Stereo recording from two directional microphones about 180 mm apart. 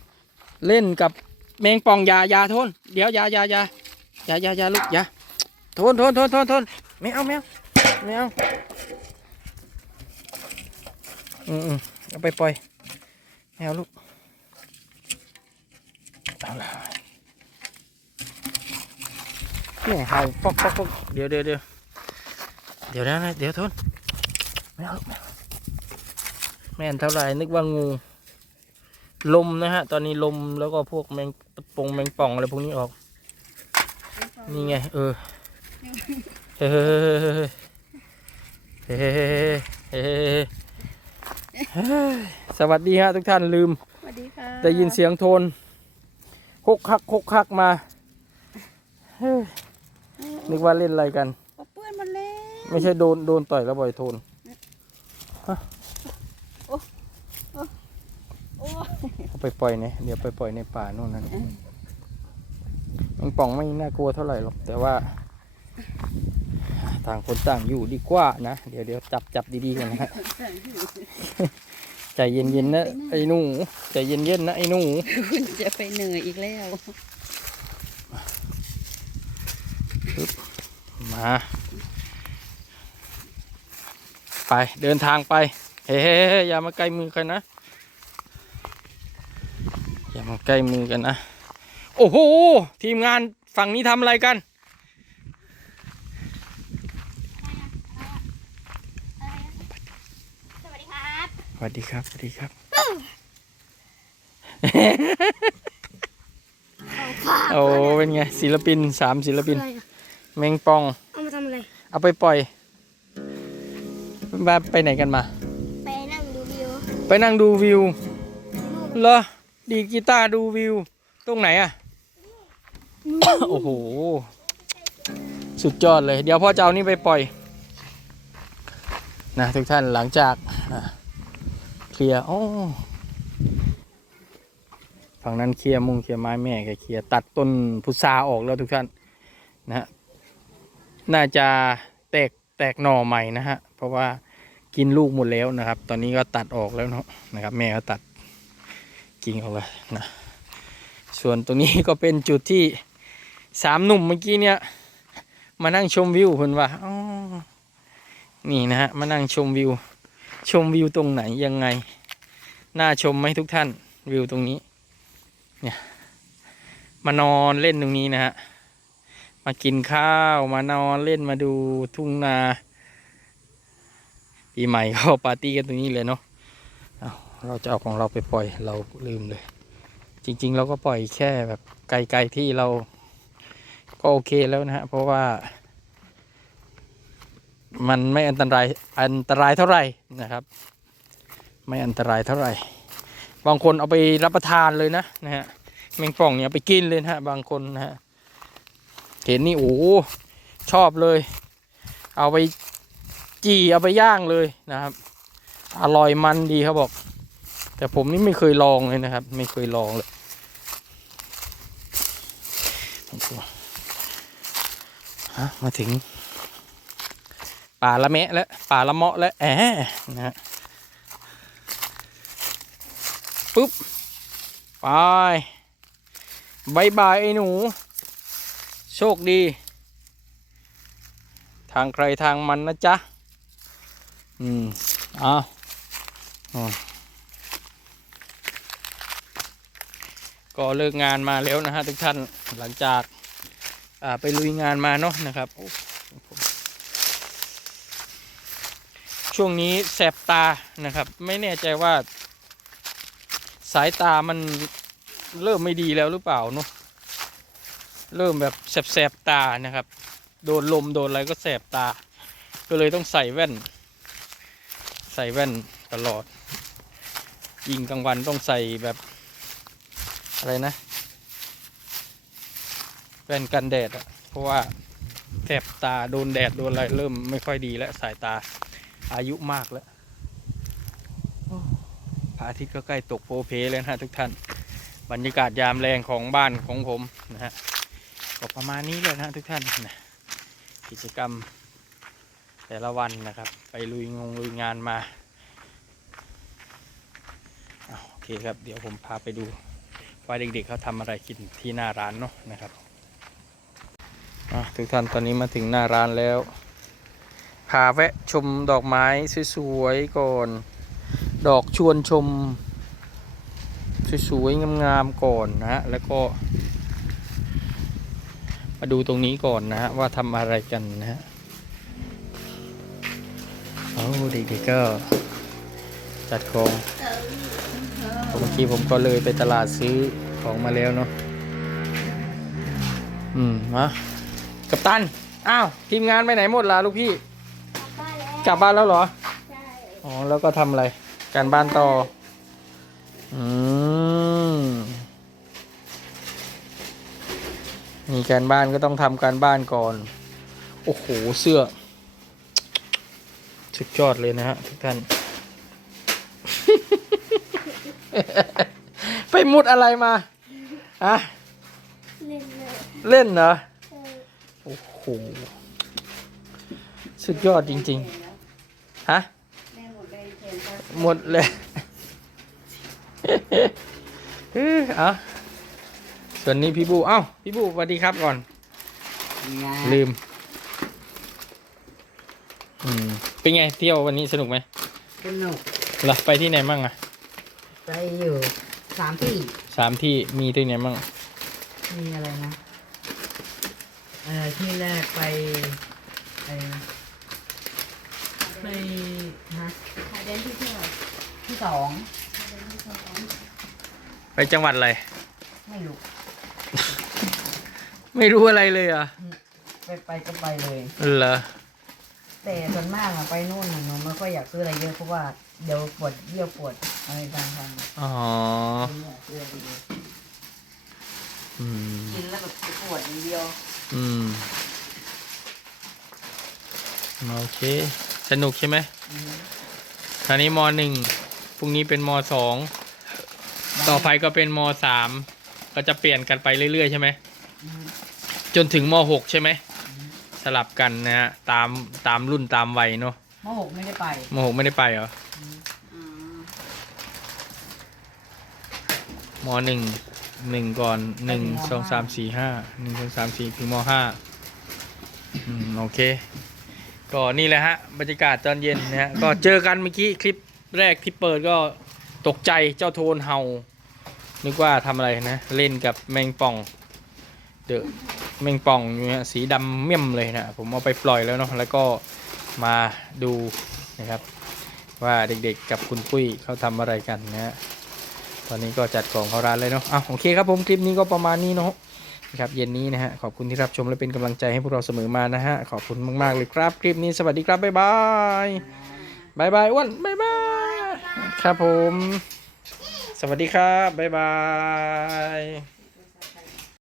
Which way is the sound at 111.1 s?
35° right (ahead or behind).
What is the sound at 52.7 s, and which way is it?
Speech, 15° right (ahead or behind).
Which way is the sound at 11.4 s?
15° left (ahead or behind).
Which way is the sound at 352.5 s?
20° left (ahead or behind).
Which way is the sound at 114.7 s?
20° left (ahead or behind).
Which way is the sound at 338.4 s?
25° left (ahead or behind).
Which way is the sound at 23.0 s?
5° right (ahead or behind).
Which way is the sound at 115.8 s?
Centre (ahead or behind).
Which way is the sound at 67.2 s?
Centre (ahead or behind).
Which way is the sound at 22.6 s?
25° right (ahead or behind).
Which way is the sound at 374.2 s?
10° left (ahead or behind).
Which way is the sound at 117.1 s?
15° left (ahead or behind).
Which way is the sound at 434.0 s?
35° left (ahead or behind).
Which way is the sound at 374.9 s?
10° right (ahead or behind).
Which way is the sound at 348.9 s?
20° left (ahead or behind).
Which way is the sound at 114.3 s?
15° left (ahead or behind).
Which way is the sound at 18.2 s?
15° left (ahead or behind).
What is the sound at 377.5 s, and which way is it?
Speech, 5° right (ahead or behind).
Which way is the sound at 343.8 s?
25° left (ahead or behind).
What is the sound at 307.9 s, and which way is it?
Speech, 5° left (ahead or behind).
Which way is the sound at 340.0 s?
15° left (ahead or behind).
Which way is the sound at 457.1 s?
5° left (ahead or behind).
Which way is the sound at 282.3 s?
15° right (ahead or behind).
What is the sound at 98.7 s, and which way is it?
Walk, 5° right (ahead or behind).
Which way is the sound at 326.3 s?
20° left (ahead or behind).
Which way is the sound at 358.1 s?
20° left (ahead or behind).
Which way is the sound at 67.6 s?
10° right (ahead or behind).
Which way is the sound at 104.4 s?
10° left (ahead or behind).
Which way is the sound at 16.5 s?
15° left (ahead or behind).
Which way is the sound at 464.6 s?
20° left (ahead or behind).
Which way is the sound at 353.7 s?
20° left (ahead or behind).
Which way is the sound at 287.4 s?
Centre (ahead or behind).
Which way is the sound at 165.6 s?
20° left (ahead or behind).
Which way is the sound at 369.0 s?
15° left (ahead or behind).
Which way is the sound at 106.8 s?
10° left (ahead or behind).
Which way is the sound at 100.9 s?
10° right (ahead or behind).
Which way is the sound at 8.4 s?
45° right (ahead or behind).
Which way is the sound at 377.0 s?
20° left (ahead or behind).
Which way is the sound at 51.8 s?
Centre (ahead or behind).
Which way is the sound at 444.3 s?
30° left (ahead or behind).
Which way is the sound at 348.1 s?
Centre (ahead or behind).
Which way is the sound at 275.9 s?
Centre (ahead or behind).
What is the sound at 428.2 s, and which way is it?
Speech, 30° left (ahead or behind).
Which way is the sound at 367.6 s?
15° left (ahead or behind).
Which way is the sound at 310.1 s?
Centre (ahead or behind).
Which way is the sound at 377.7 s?
15° left (ahead or behind).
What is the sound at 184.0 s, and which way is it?
Speech, 10° left (ahead or behind).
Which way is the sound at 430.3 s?
30° left (ahead or behind).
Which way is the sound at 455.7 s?
15° left (ahead or behind).